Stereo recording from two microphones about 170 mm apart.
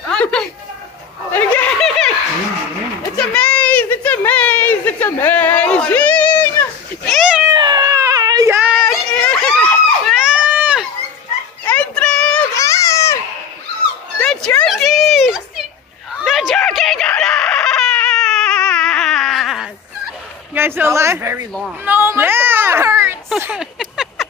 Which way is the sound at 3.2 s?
5° left (ahead or behind).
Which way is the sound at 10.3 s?
10° right (ahead or behind).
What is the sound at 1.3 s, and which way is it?
Snicker, 5° left (ahead or behind).